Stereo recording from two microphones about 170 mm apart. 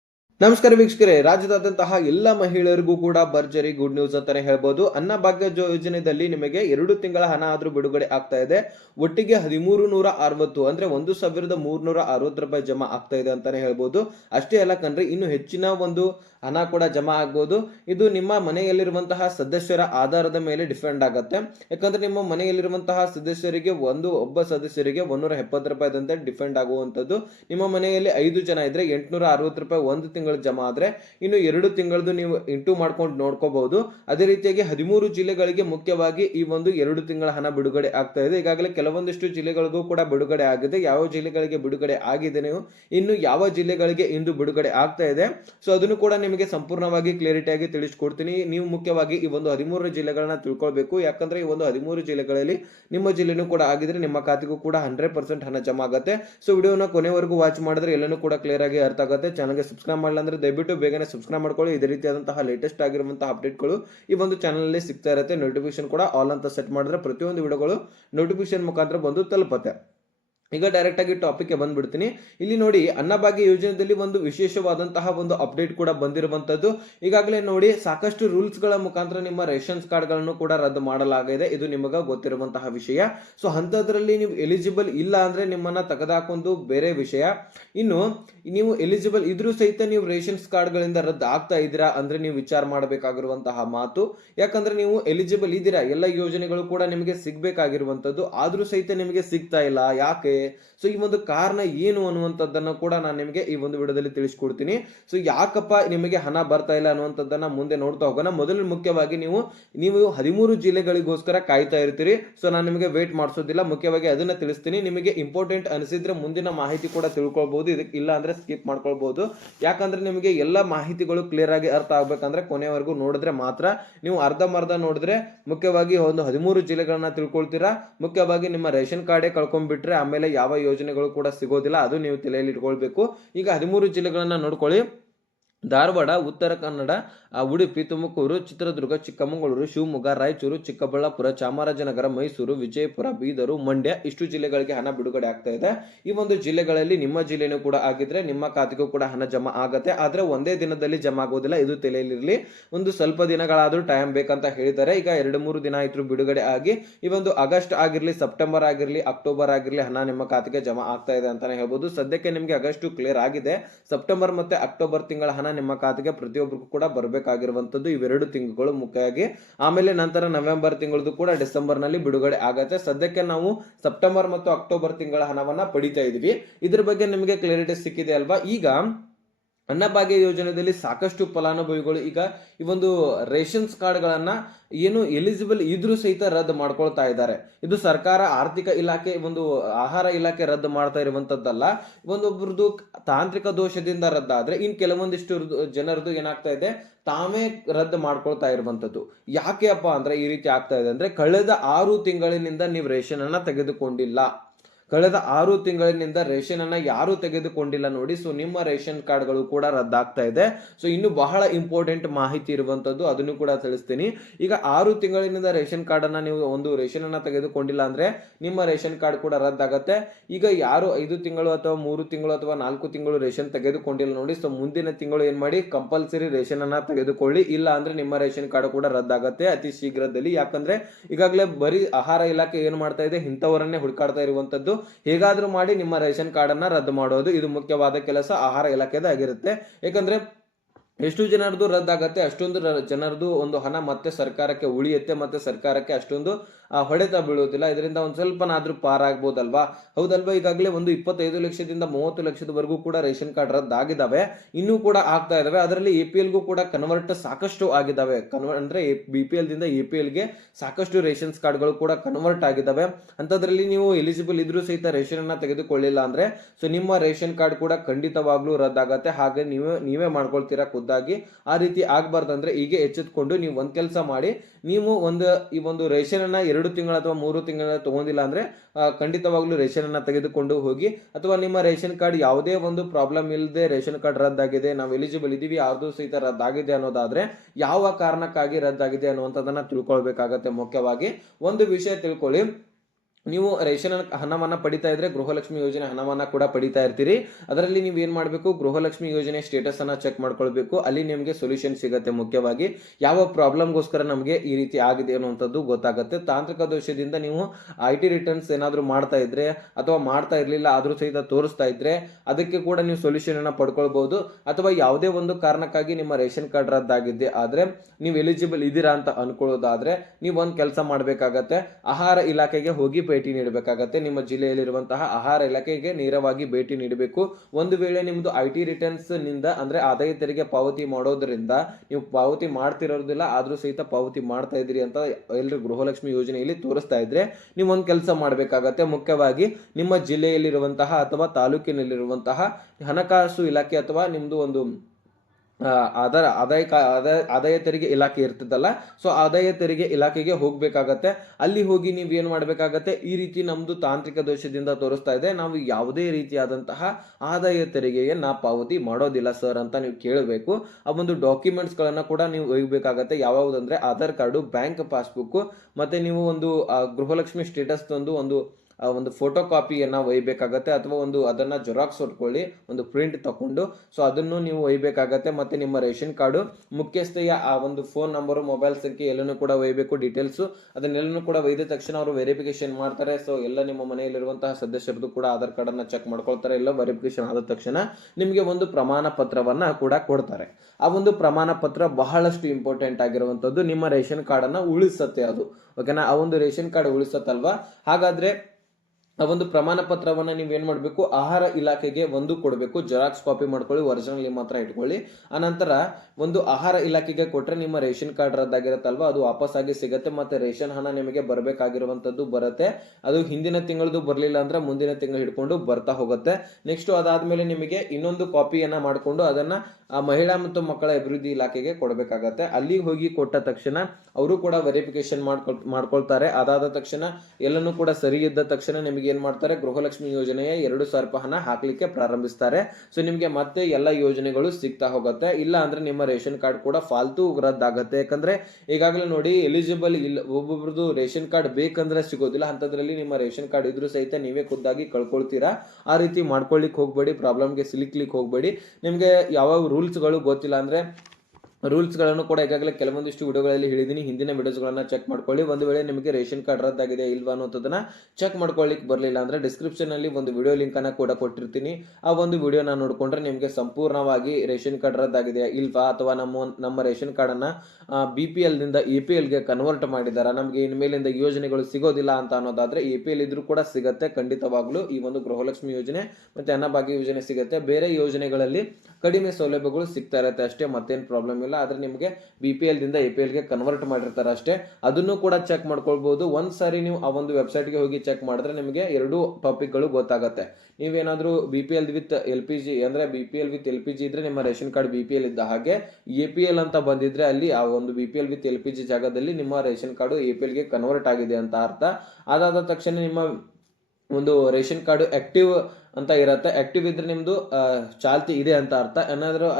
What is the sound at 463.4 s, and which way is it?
Speech, 30° left (ahead or behind).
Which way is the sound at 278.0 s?
20° left (ahead or behind).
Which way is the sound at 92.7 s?
20° left (ahead or behind).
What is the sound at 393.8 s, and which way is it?
A man's voice, 15° left (ahead or behind).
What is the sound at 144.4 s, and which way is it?
A man's voice, 20° left (ahead or behind).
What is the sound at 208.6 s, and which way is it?
Speech, 25° left (ahead or behind).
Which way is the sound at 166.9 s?
40° left (ahead or behind).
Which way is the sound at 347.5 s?
20° left (ahead or behind).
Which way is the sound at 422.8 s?
15° left (ahead or behind).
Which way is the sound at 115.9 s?
20° left (ahead or behind).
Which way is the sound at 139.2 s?
10° left (ahead or behind).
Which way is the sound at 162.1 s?
10° left (ahead or behind).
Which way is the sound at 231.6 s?
25° left (ahead or behind).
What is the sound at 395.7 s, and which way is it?
A man's voice, 15° left (ahead or behind).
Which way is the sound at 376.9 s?
30° left (ahead or behind).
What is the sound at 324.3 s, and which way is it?
A man's voice, 20° left (ahead or behind).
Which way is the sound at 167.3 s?
15° left (ahead or behind).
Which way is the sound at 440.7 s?
30° left (ahead or behind).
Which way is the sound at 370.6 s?
20° left (ahead or behind).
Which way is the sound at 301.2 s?
20° left (ahead or behind).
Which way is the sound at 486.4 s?
25° left (ahead or behind).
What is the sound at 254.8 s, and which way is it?
A man's voice, 20° left (ahead or behind).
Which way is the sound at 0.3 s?
20° left (ahead or behind).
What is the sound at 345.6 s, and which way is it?
A man's voice, 20° left (ahead or behind).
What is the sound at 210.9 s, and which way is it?
Speech, 25° left (ahead or behind).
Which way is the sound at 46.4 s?
20° left (ahead or behind).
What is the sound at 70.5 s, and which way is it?
Speech, 20° left (ahead or behind).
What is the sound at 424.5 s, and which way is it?
Speech, 30° left (ahead or behind).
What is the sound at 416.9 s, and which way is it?
Speech, 30° left (ahead or behind).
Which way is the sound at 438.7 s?
30° left (ahead or behind).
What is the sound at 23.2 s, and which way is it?
A man's voice, 20° left (ahead or behind).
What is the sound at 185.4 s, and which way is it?
A man's voice, 15° left (ahead or behind).